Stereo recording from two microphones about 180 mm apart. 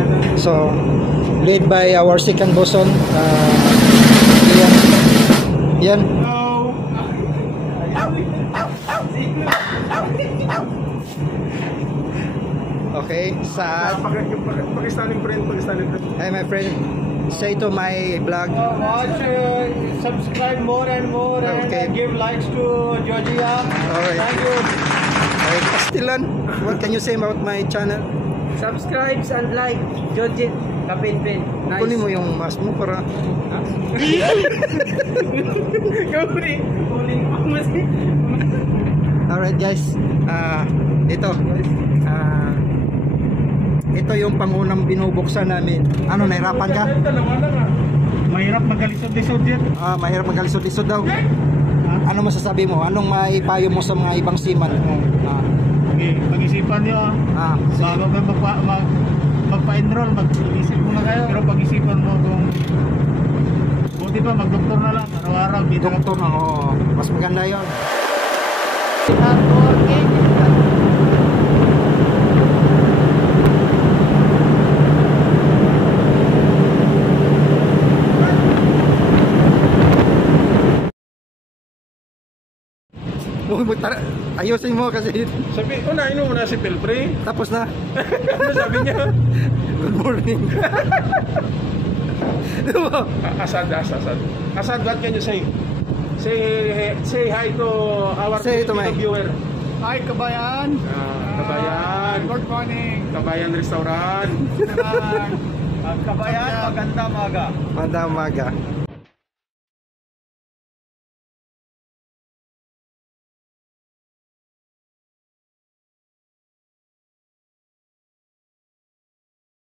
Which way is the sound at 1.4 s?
30° right (ahead or behind).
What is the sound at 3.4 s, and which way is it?
Vehicle, centre (ahead or behind).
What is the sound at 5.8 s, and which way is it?
Speech, 25° right (ahead or behind).